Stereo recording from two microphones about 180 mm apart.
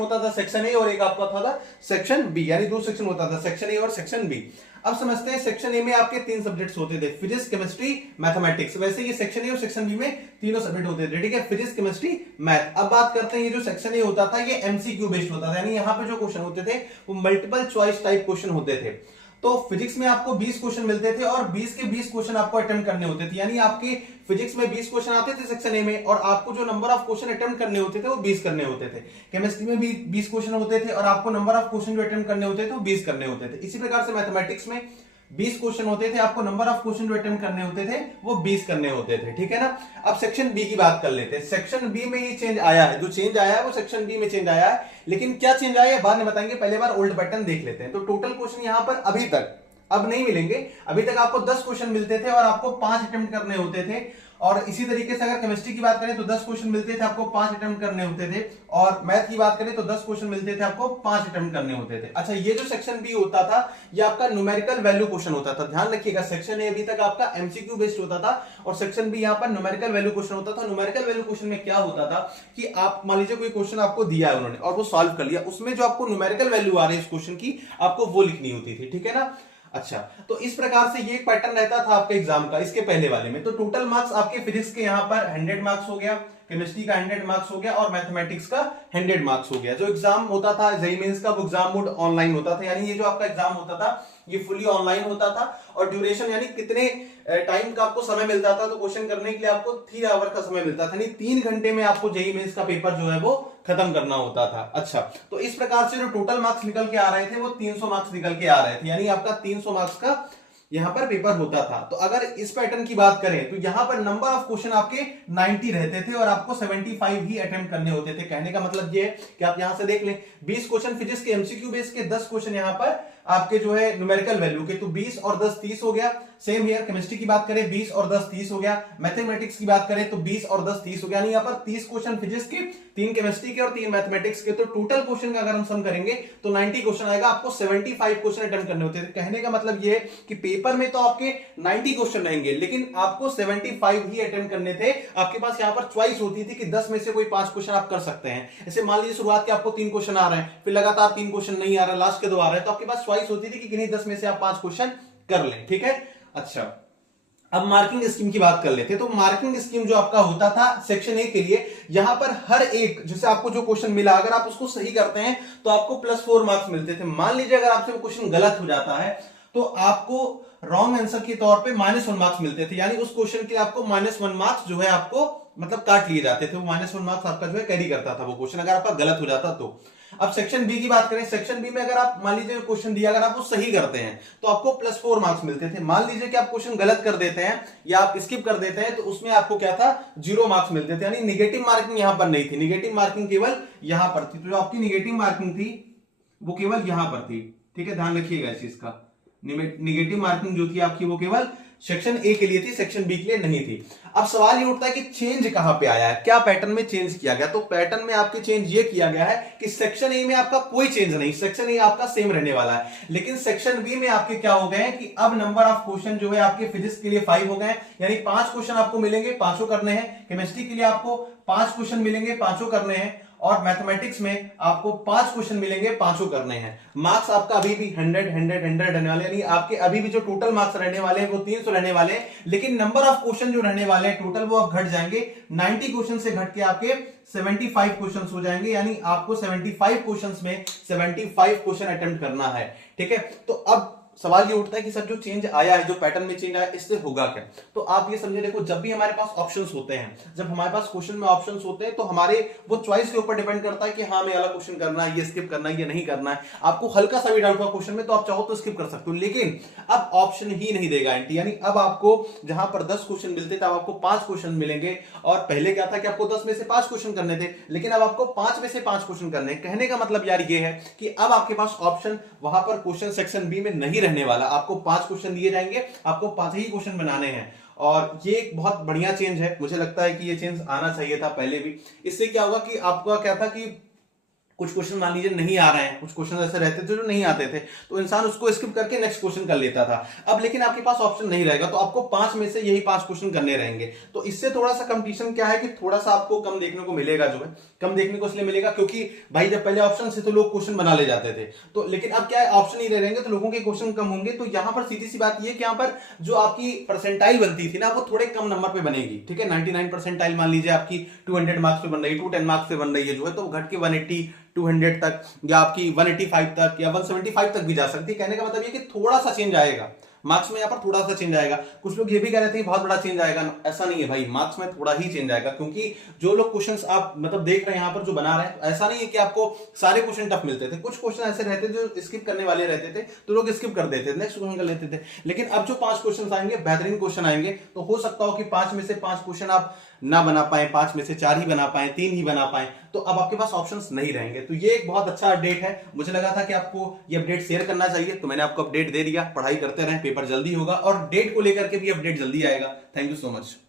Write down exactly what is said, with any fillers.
होता था section A और एक आपका होता था सेक्शन बी, यानी दो सेक्शन होता था, सेक्शन ए और सेक्शन बी। अब समझते हैं सेक्शन ए में आपके तीन सब्जेक्ट्स होते थे, फिजिक्स, केमिस्ट्री, मैथमेटिक्स। वैसे ये सेक्शन ए और सेक्शन बी में तीनों सब्जेक्ट होते थे, ठीक है, फिजिक्स, केमिस्ट्री, मैथ। अब बात करते हैं ये जो सेक्शन ए होता था ये एमसीक्यू बेस्ड होता था, यानी यहाँ पे जो क्वेश्चन होते थे वो मल्टीपल चॉइस टाइप क्वेश्चन होते थे। तो फिजिक्स में आपको बीस क्वेश्चन मिलते थे और बीस के बीस क्वेश्चन आपको अटेम्प्ट करने होते थे, यानी आपके फिजिक्स में बीस क्वेश्चन आते थे सेक्शन ए में और आपको जो नंबर ऑफ क्वेश्चन अटेम्प्ट करने होते थे वो बीस करने होते थे। केमिस्ट्री में भी बीस क्वेश्चन होते थे और आपको नंबर ऑफ क्वेश्चन जो अटेम्प्ट करने होते थे वो बीस करने होते थे। इसी प्रकार से मैथमेटिक्स में बीस क्वेश्चन होते थे, आपको नंबर ऑफ क्वेश्चन जो अटेम्प्ट करने होते थे वो बीस करने होते थे, ठीक है ना। अब सेक्शन बी की बात कर लेते हैं। सेक्शन बी में ये चेंज आया है, जो चेंज आया है वो सेक्शन बी में चेंज आया है, लेकिन क्या चेंज आया है बाद में बताएंगे, पहले बार ओल्ड पैटर्न देख लेते हैं। तो टोटल क्वेश्चन यहाँ पर अभी तक अब नहीं मिलेंगे, अभी तक आपको दस क्वेश्चन मिलते थे और आपको पांच अटेम्प्ट करने होते थे। और इसी तरीके से अगर केमिस्ट्री की बात करें तो दस क्वेश्चन मिलते थे, आपको पांच अटेम्प्ट करने होते थे, और मैथ की बात करें तो दस क्वेश्चन मिलते थे, आपको पांच अटेम्प्ट करने होते थे। अच्छा, ये जो सेक्शन बी होता था ये आपका न्यूमेरिकल वैल्यू क्वेश्चन होता था। ध्यान रखिएगा, सेक्शन ए अभी तक आपका एमसीक्यू बेस्ड होता था और सेक्शन बी यहाँ पर न्यूमेरिकल वैल्यू क्वेश्चन होता था। न्यूमेरिकल वैल्यू क्वेश्चन में क्या होता था कि आप मान लीजिए कोई क्वेश्चन आपको दिया है उन्होंने और वो सॉल्व कर लिया, उसमें जो आपको न्यूमेरिकल वैल्यू आ रही है इस क्वेश्चन की आपको वो लिखनी होती थी, ठीक है ना। अच्छा, तो इस प्रकार से ये एक पैटर्न रहता था आपके एग्जाम का इसके पहले वाले में। तो टोटल मार्क्स आपके फिजिक्स के यहाँ पर हंड्रेड मार्क्स हो गया, केमिस्ट्री का हंड्रेड मार्क्स हो गया और मैथमेटिक्स का हंड्रेड मार्क्स हो गया। जो एग्जाम होता था जेईई मेंस का वो एग्जाम मोड ऑनलाइन होता था, यानी ये जो आपका एग्जाम होता था ये फुली ऑनलाइन होता था और ड्यूरेशन यानी कितने टाइम का आपको समय मिलता था, तो क्वेश्चन करने के लिए आपको थ्री आवर का समय मिलता था, यानी तीन घंटे में आपको जेईई मेंस का पेपर जो है वो खत्म करना होता था। अच्छा, तो इस प्रकार से जो टोटल मार्क्स निकल के आ रहे थे वो तीन सौ मार्क्स निकल के आ रहे थे, यानी आपका तीन सौ मार्क्स का यहां पर पेपर होता था। तो अगर इस पैटर्न की बात करें तो यहां पर नंबर ऑफ क्वेश्चन आपके नब्बे रहते थे और आपको पचहत्तर ही अटेम्प्ट करने होते थे। कहने का मतलब ये है कि आप यहां से देख लें, बीस क्वेश्चन फिजिक्स के एमसीक्यू बेस के, दस क्वेश्चन यहां पर आपके जो है न्यूमेरिकल वैल्यू के, तो बीस और दस तीस हो गया। सेम हियर केमिस्ट्री की बात करें बीस और दस तीस हो गया, मैथमेटिक्स की बात करें तो बीस और दस तीस हो गया, यानी यहाँ पर तीस क्वेश्चन फिजिक्स के, तीन केमिस्ट्री के और तीन मैथमेटिक्स के। तो टोटल क्वेश्चन का अगर हम सम करेंगे तो नब्बे क्वेश्चन आएगा, आपको पचहत्तर क्वेश्चन अटेम्प्ट करने होते थे। कहने का मतलब ये है कि पेपर में तो आपके नब्बे क्वेश्चन रहेंगे लेकिन आपको पचहत्तर ही अटेम्प्ट करने थे। आपके पास यहाँ पर चॉइस होती थी कि दस में से कोई पांच क्वेश्चन आप कर सकते हैं। ऐसे मान लीजिए शुरुआत के आपको तीन क्वेश्चन आ रहे हैं, फिर लगातार तीन क्वेश्चन नहीं आ रहा, लास्ट के दो आ रहे हैं, तो आपके पास चॉइस होती थी कि किन्हीं दस में से आप पांच क्वेश्चन कर लें, ठीक है। अच्छा, अब मार्किंग स्कीम की बात कर लेते हैं। तो मार्किंग स्कीम जो आपका होता था सेक्शन ए के लिए, यहां पर हर एक जैसे आपको जो क्वेश्चन मिला अगर आप उसको सही करते हैं तो आपको प्लस फोर मार्क्स मिलते थे। मान लीजिए अगर आपसे क्वेश्चन गलत हो जाता है तो आपको रॉन्ग आंसर के तौर पे माइनस वन मार्क्स मिलते थे, यानी उस क्वेश्चन के लिए आपको माइनस वन मार्क्स जो है आपको मतलब काट लिए जाते थे। वो माइनस वन मार्क्स आपका जो है कैरी करता था वो क्वेश्चन अगर आपका गलत हो जाता तो। अब सेक्शन बी की बात करें, सेक्शन बी में अगर आप मान लीजिए क्वेश्चन दिया अगर आप वो सही करते हैं तो आपको प्लस फोर मार्क्स मिलते थे। मान लीजिए कि आप क्वेश्चन गलत कर देते हैं या आप स्किप कर देते हैं तो उसमें आपको क्या था, जीरो मार्क्स मिलते थे, यानी निगेटिव मार्किंग यहां पर नहीं थी, निगेटिव मार्किंग केवल यहां पर थी। तो जो आपकी निगेटिव मार्किंग थी वो केवल यहां पर थी। ठीक है, ध्यान रखिएगा इस चीज का। निगेटिव मार्किंग जो थी आपकी वो केवल सेक्शन ए के लिए थी, सेक्शन बी के लिए नहीं थी। अब सवाल ये उठता है कि चेंज कहां पे आया है, क्या पैटर्न में चेंज किया गया। तो पैटर्न में आपके चेंज ये किया गया है कि सेक्शन ए में आपका कोई चेंज नहीं, सेक्शन ए आपका सेम रहने वाला है, लेकिन सेक्शन बी में आपके क्या हो गए हैं कि अब नंबर ऑफ क्वेश्चन जो है आपके फिजिक्स के लिए फाइव हो गए, यानी पांच क्वेश्चन आपको मिलेंगे, पांचों करने हैं। केमिस्ट्री के लिए आपको पांच क्वेश्चन मिलेंगे, पांचों करने हैं। और मैथमेटिक्स में आपको पांच क्वेश्चन मिलेंगे, पांचों करने हैं। मार्क्स आपका अभी भी हंड्रेड हंड्रेड हंड्रेड रहने वाले, यानी आपके अभी भी जो टोटल मार्क्स रहने वाले हैं वो तीन सौ रहने वाले हैं, लेकिन नंबर ऑफ क्वेश्चन जो रहने वाले हैं टोटल वो अब घट जाएंगे। नब्बे क्वेश्चन से घट के आपके पचहत्तर क्वेश्चंस हो जाएंगे, यानी आपको पचहत्तर क्वेश्चंस में पचहत्तर क्वेश्चन अटेम्प्ट करना है। ठीक है, तो अब सवाल ये उठता है कि सर जो चेंज आया है, जो पैटर्न में चेंज आया, इससे होगा क्या। तो आप ये समझे, देखो जब भी हमारे पास ऑप्शंस होते हैं, जब हमारे पास क्वेश्चन में ऑप्शंस होते हैं तो हमारे वो चॉइस के ऊपर डिपेंड करता है कि हाँ हमें अलग क्वेश्चन करना है, ये स्किप करना है, ये नहीं करना है। आपको हल्का सा भी डाउट हुआ क्वेश्चन में तो आप चाहो तो स्किप कर सकते हो, लेकिन अब ऑप्शन ही नहीं देगा एनटी, यानी अब आपको जहां पर दस क्वेश्चन मिलते थे अब आपको पांच क्वेश्चन मिलेंगे। और पहले क्या था कि आपको दस में से पांच क्वेश्चन करने थे, लेकिन अब आपको पांच में से पांच क्वेश्चन करने। कहने का मतलब यार ये है कि अब आपके पास ऑप्शन वहां पर क्वेश्चन सेक्शन बी में नहीं रहने वाला, आपको पांच क्वेश्चन दिए जाएंगे, आपको पांच ही क्वेश्चन बनाने हैं। और ये एक बहुत बढ़िया चेंज है, मुझे लगता है कि ये चेंज आना चाहिए था पहले भी। इससे क्या होगा कि आपका क्या था कि कुछ क्वेश्चन मान लीजिए नहीं आ रहे हैं, कुछ क्वेश्चन ऐसे रहते थे जो नहीं आते थे, तो इंसान उसको स्किप करके नेक्स्ट क्वेश्चन कर लेता था। अब लेकिन आपके पास ऑप्शन नहीं रहेगा, तो आपको पांच में से यही पांच क्वेश्चन करने रहेंगे। तो इससे थोड़ा सा कंपटीशन क्या है कि थोड़ा सा आपको कम देखने को मिलेगा, जो है कम देखने को इसलिए मिलेगा क्योंकि भाई जब पहले ऑप्शन से तो लोग क्वेश्चन बना ले जाते थे, तो लेकिन अब क्या है ऑप्शन ही रहेंगे तो लोगों के क्वेश्चन कम होंगे। तो यहाँ पर सीधी सी बात ये कि यहाँ पर जो आपकी परसेंटाइल बनती थी ना वो थोड़े कम नंबर पे बनेगी। ठीक है, नाइनटी नाइन परसेंटाइल मान लीजिए आपकी टू हंड्रेड मार्क्स पे बन रही है, टू टेन मार्क्स पे बन रही है जो है, तो घट के वन एट्टी टू हंड्रेड तक या आपकी वन एटी फाइव तक या वन सेवेंटी फाइव तक भी जा सकती है। कहने का मतलब ये कि थोड़ा सा चेंज आएगा मार्क्स में, यहाँ पर थोड़ा सा चेंज आएगा। कुछ लोग ये भी कह रहे थे बहुत बड़ा चेंज आएगा, ऐसा नहीं है भाई, मार्क्स में थोड़ा ही चेंज आएगा, क्योंकि जो लोग क्वेश्चंस आप मतलब देख रहे हैं यहाँ पर जो बना रहे हैं, ऐसा नहीं है कि आपको सारे क्वेश्चन टफ मिलते थे, कुछ क्वेश्चन ऐसे रहते थे जो स्किप करने वाले रहते थे तो लोग स्किप कर देते थे, नेक्स्ट क्वेश्चन कर लेते थे। लेकिन अब जो पांच क्वेश्चन आएंगे बेहतरीन क्वेश्चन आएंगे, तो हो सकता हो कि पांच में से पांच क्वेश्चन आप ना बना पाए, पांच में से चार ही बना पाए, तीन ही बना पाए, तो अब आपके पास ऑप्शंस नहीं रहेंगे। तो ये एक बहुत अच्छा अपडेट है, मुझे लगा था कि आपको ये अपडेट शेयर करना चाहिए, तो मैंने आपको अपडेट दे दिया। पढ़ाई करते रहें, पेपर जल्दी होगा और डेट को लेकर के भी अपडेट जल्दी आएगा। Thank you so much.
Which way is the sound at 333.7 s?
15° right (ahead or behind).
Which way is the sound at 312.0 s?
5° left (ahead or behind).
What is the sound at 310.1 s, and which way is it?
Speech, 45° right (ahead or behind).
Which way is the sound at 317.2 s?
25° right (ahead or behind).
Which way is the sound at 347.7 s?
25° right (ahead or behind).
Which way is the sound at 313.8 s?
Centre (ahead or behind).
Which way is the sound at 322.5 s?
Centre (ahead or behind).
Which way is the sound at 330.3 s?
35° right (ahead or behind).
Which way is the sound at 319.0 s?
30° right (ahead or behind).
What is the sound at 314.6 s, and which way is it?
A man's voice, 20° right (ahead or behind).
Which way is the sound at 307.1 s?
55° right (ahead or behind).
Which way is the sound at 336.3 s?
25° right (ahead or behind).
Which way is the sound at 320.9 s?
45° right (ahead or behind).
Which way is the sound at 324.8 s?
10° left (ahead or behind).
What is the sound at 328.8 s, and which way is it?
A man's voice, 40° right (ahead or behind).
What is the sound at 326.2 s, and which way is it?
Speech, 40° right (ahead or behind).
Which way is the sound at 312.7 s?
15° left (ahead or behind).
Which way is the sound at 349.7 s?
35° right (ahead or behind).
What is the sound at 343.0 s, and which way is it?
Speech, 20° right (ahead or behind).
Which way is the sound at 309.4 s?
25° right (ahead or behind).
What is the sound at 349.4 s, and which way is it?
A man's voice, 20° right (ahead or behind).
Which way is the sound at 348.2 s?
10° right (ahead or behind).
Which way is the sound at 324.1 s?
30° left (ahead or behind).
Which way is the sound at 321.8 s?
15° right (ahead or behind).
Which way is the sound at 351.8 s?
65° right (ahead or behind).